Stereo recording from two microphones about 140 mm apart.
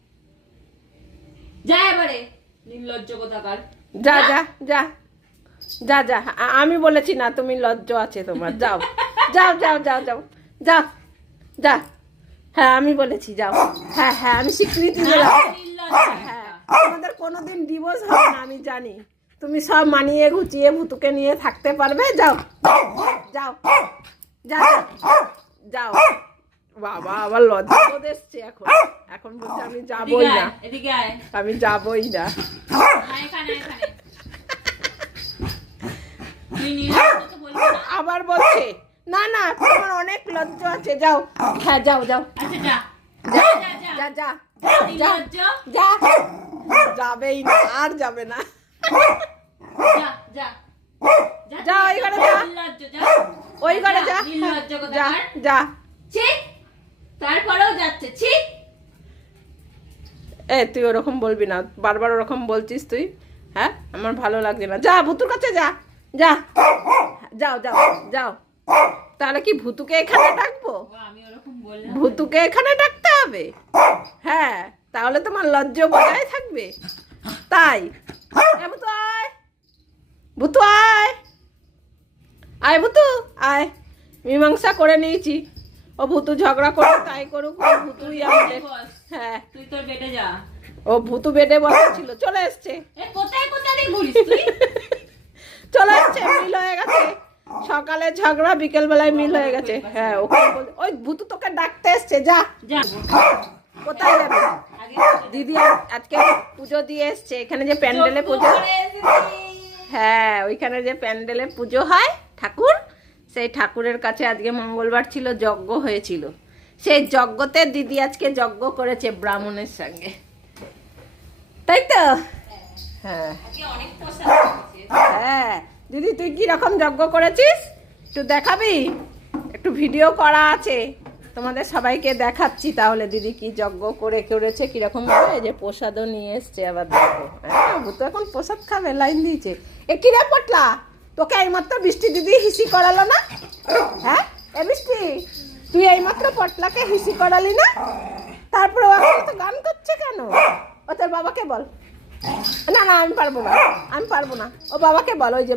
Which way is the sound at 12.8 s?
15° left (ahead or behind).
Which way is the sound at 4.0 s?
10° left (ahead or behind).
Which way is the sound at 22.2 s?
25° left (ahead or behind).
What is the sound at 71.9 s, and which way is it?
Speech, 5° left (ahead or behind).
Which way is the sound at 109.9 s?
Centre (ahead or behind).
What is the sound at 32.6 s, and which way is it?
Dog, 20° left (ahead or behind).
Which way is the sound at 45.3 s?
45° left (ahead or behind).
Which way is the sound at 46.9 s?
10° left (ahead or behind).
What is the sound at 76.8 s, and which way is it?
Dog, 30° left (ahead or behind).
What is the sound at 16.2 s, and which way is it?
Dog, 10° left (ahead or behind).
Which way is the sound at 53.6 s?
Centre (ahead or behind).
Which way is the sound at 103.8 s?
15° left (ahead or behind).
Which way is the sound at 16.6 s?
20° left (ahead or behind).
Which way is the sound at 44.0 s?
25° left (ahead or behind).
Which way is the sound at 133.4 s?
20° left (ahead or behind).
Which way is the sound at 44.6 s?
35° left (ahead or behind).